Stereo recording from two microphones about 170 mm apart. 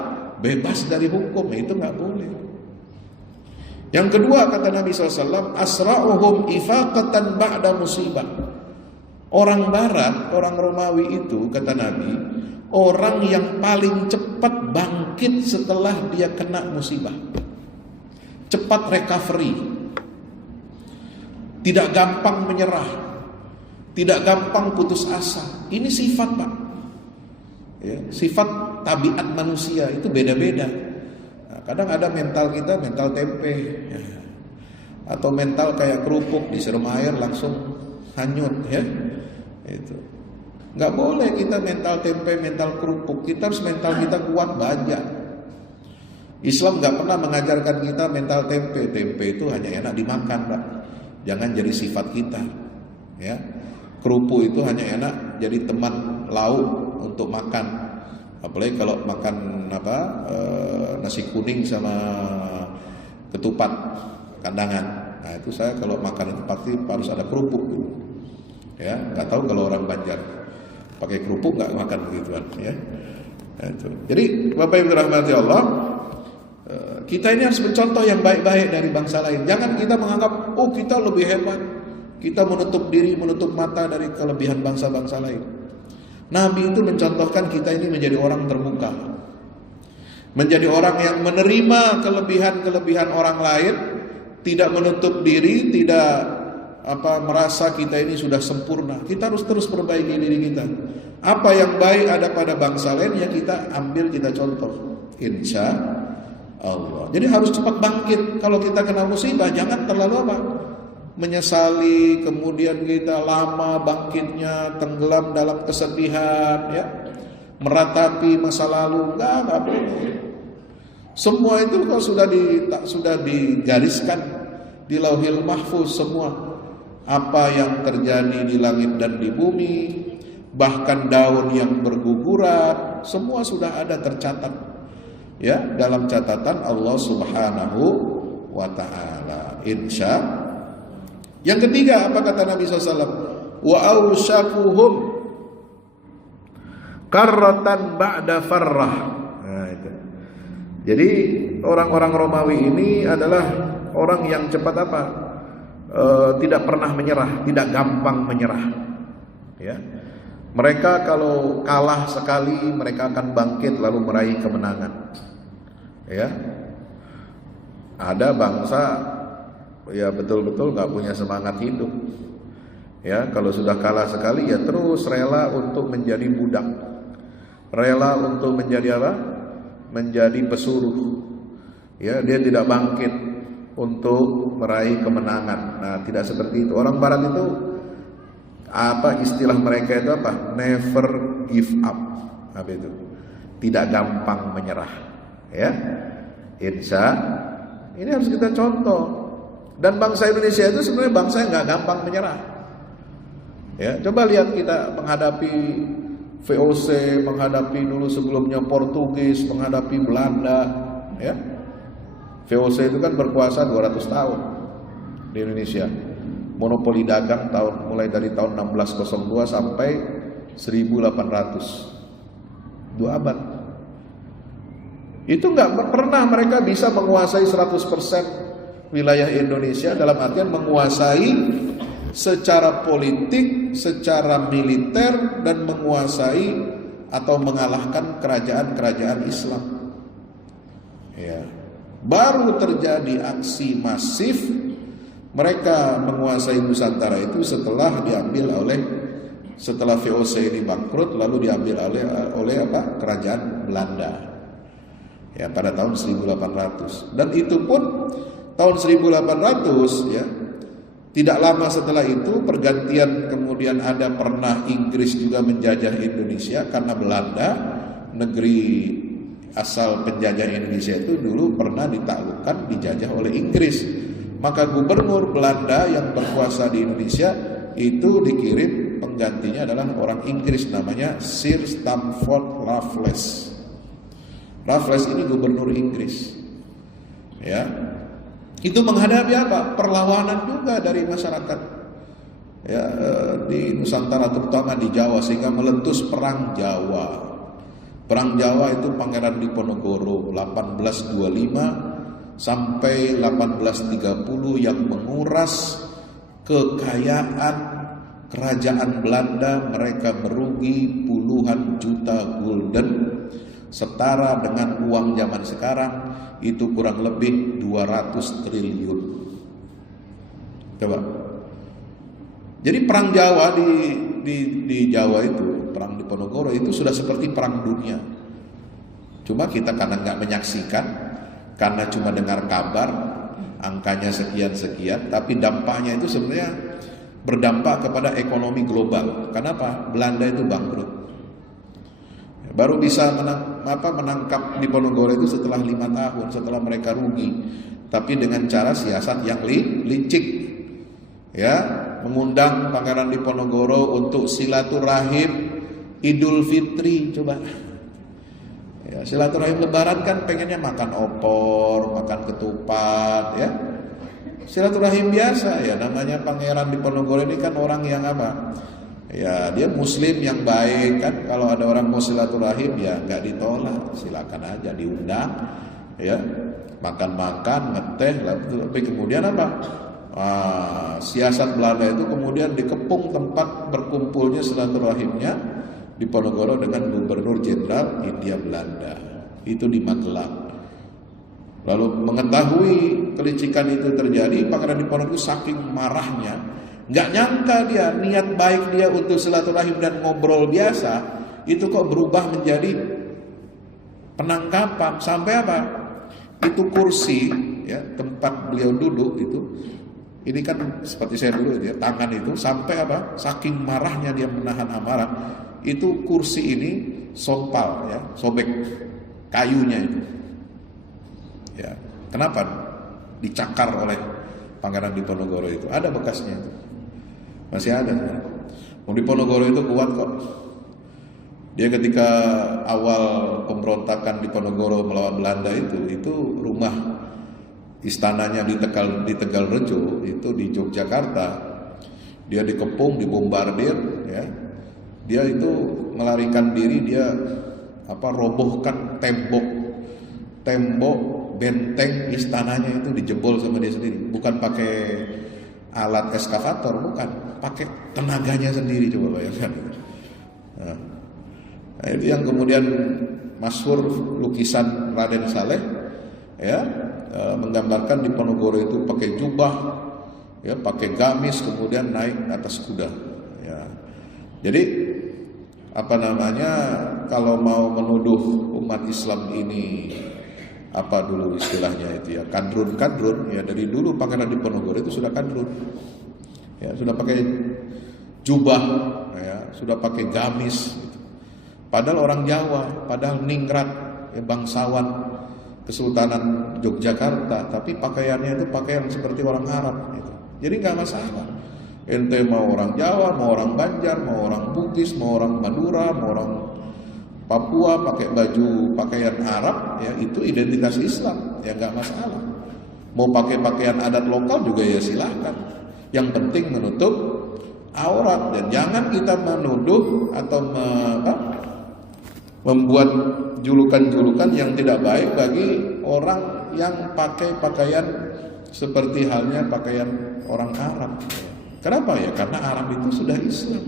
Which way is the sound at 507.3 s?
40° left (ahead or behind).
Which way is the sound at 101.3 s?
40° left (ahead or behind).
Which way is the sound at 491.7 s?
40° left (ahead or behind).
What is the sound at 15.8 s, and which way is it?
A man's voice, 35° left (ahead or behind).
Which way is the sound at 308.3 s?
40° left (ahead or behind).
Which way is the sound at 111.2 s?
35° left (ahead or behind).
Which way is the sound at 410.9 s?
50° left (ahead or behind).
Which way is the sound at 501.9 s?
40° left (ahead or behind).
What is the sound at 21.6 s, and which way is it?
A man's voice, 35° left (ahead or behind).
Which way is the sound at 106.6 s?
40° left (ahead or behind).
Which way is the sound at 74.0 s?
40° left (ahead or behind).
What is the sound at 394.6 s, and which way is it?
A man's voice, 40° left (ahead or behind).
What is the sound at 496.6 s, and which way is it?
A man's voice, 35° left (ahead or behind).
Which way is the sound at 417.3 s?
50° left (ahead or behind).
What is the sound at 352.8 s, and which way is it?
A man's voice, 40° left (ahead or behind).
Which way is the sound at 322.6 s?
40° left (ahead or behind).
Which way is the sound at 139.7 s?
40° left (ahead or behind).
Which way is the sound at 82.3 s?
35° left (ahead or behind).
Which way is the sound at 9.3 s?
40° left (ahead or behind).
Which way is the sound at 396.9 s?
40° left (ahead or behind).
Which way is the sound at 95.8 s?
40° left (ahead or behind).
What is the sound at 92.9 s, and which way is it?
A man's voice, 40° left (ahead or behind).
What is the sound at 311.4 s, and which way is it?
A man's voice, 35° left (ahead or behind).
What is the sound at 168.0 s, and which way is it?
A man's voice, 5° left (ahead or behind).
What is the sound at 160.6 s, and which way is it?
A man's voice, centre (ahead or behind).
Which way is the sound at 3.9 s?
40° left (ahead or behind).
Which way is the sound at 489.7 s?
35° left (ahead or behind).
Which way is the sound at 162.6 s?
Centre (ahead or behind).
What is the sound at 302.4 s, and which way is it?
A man's voice, 40° left (ahead or behind).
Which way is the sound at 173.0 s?
10° left (ahead or behind).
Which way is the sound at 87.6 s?
40° left (ahead or behind).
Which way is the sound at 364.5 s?
40° left (ahead or behind).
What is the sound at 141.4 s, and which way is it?
A man's voice, 40° left (ahead or behind).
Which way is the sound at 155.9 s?
10° left (ahead or behind).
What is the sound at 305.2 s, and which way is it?
A man's voice, 40° left (ahead or behind).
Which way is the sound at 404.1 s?
40° left (ahead or behind).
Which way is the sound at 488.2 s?
30° left (ahead or behind).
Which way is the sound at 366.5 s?
35° left (ahead or behind).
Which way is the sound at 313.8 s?
40° left (ahead or behind).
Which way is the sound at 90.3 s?
35° left (ahead or behind).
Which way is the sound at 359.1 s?
45° left (ahead or behind).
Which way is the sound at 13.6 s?
40° left (ahead or behind).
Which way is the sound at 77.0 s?
40° left (ahead or behind).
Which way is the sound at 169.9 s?
5° left (ahead or behind).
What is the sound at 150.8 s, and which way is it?
A man's voice, 10° left (ahead or behind).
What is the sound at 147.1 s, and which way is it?
A man's voice, 10° left (ahead or behind).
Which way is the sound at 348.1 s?
40° left (ahead or behind).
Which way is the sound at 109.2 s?
35° left (ahead or behind).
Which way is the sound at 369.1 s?
40° left (ahead or behind).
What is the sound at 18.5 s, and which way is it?
A man's voice, 40° left (ahead or behind).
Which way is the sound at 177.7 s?
10° left (ahead or behind).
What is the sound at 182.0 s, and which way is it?
A man's voice, 10° left (ahead or behind).